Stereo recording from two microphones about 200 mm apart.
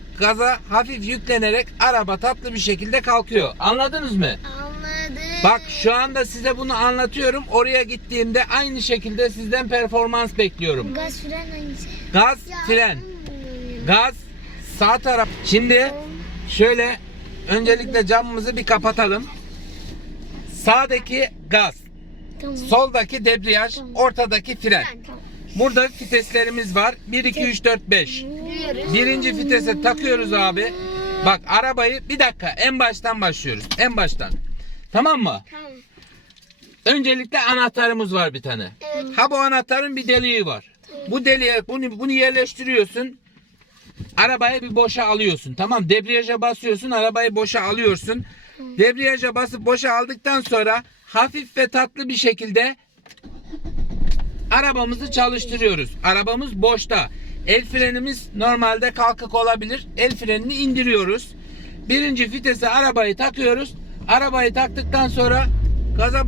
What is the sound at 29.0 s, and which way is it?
Speech, 15° left (ahead or behind).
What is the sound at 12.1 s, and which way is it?
Speech, 15° left (ahead or behind).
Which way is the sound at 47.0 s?
10° left (ahead or behind).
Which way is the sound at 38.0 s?
5° left (ahead or behind).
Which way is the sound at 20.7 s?
15° left (ahead or behind).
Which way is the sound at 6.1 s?
10° left (ahead or behind).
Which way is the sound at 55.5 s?
10° left (ahead or behind).